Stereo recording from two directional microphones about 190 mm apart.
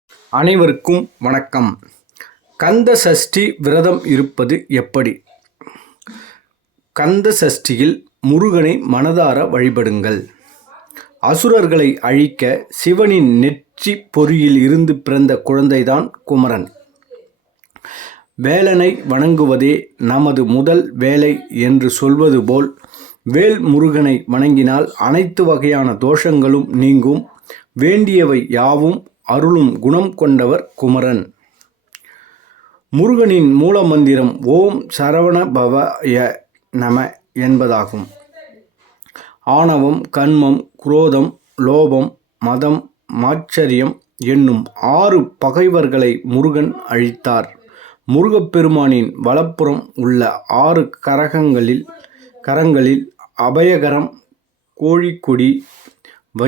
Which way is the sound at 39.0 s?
40° right (ahead or behind).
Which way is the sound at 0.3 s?
30° right (ahead or behind).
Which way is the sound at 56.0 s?
40° right (ahead or behind).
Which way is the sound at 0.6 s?
45° right (ahead or behind).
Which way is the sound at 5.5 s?
40° right (ahead or behind).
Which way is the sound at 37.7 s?
40° right (ahead or behind).